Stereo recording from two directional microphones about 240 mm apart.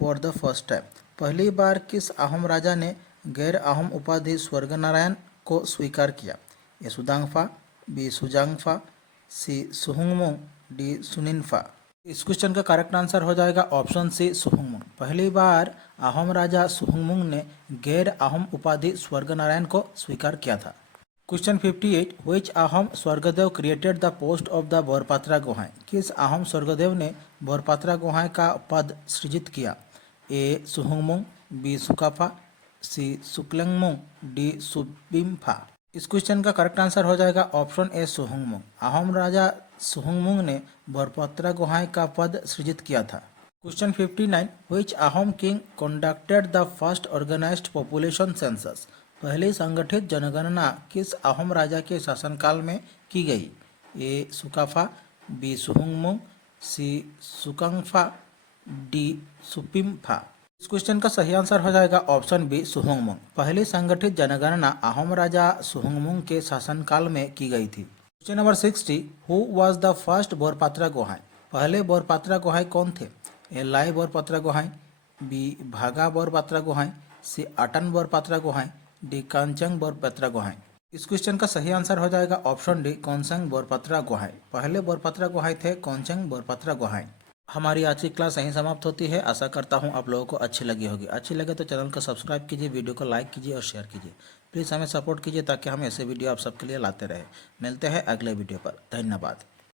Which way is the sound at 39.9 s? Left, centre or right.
Left.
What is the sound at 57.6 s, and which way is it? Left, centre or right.
Speech, left.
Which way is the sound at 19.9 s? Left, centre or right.
Left.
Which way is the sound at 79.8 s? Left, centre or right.
Left.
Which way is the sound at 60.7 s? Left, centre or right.
Left.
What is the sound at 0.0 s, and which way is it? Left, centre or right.
Speech, left.